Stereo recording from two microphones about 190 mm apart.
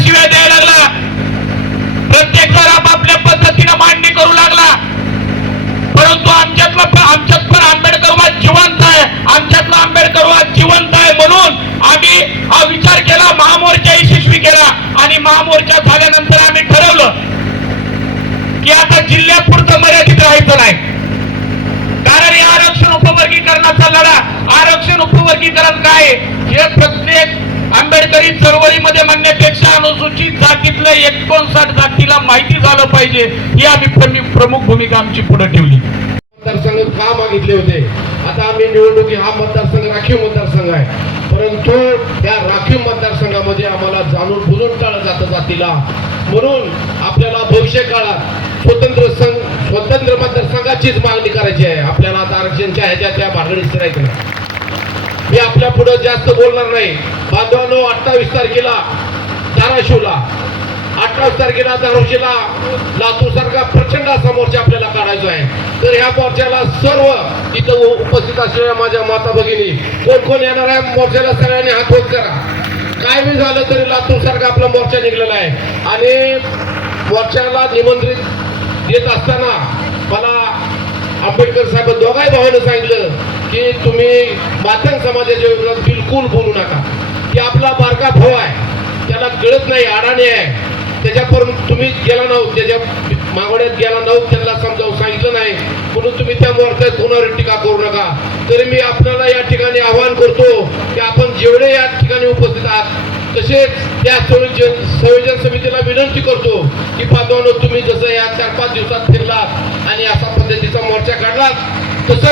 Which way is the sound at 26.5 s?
45° left (ahead or behind).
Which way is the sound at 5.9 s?
35° left (ahead or behind).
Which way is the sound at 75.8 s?
15° right (ahead or behind).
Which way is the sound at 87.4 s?
40° left (ahead or behind).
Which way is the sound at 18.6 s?
35° left (ahead or behind).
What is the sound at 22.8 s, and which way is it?
Music, 45° left (ahead or behind).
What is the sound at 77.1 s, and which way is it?
Speech, 25° left (ahead or behind).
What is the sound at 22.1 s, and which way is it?
Vehicle, 45° left (ahead or behind).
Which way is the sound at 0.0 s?
35° left (ahead or behind).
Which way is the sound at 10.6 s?
35° left (ahead or behind).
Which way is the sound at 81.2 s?
40° left (ahead or behind).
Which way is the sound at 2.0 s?
35° left (ahead or behind).